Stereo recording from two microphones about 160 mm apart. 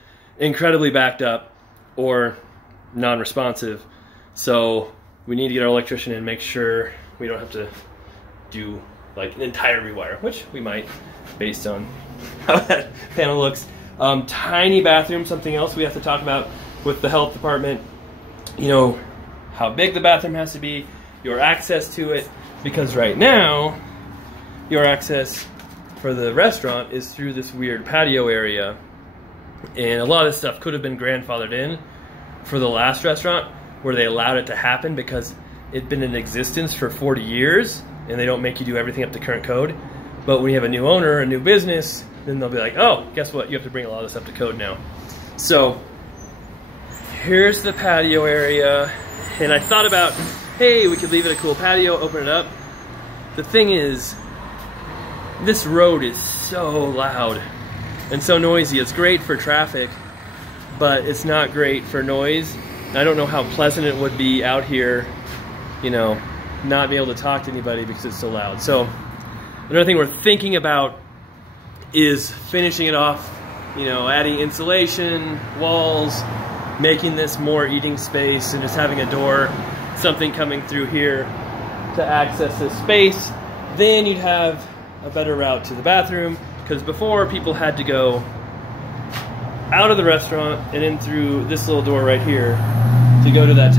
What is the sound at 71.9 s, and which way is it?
Speech, 15° left (ahead or behind).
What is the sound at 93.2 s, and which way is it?
Speech, 25° left (ahead or behind).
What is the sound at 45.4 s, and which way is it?
Speech, 20° left (ahead or behind).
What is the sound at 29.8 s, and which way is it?
Speech, 10° left (ahead or behind).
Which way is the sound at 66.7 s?
20° left (ahead or behind).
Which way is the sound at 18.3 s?
10° left (ahead or behind).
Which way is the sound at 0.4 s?
10° left (ahead or behind).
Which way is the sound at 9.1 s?
10° left (ahead or behind).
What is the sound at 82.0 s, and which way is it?
Speech, 10° right (ahead or behind).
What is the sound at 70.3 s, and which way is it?
Speech, 10° left (ahead or behind).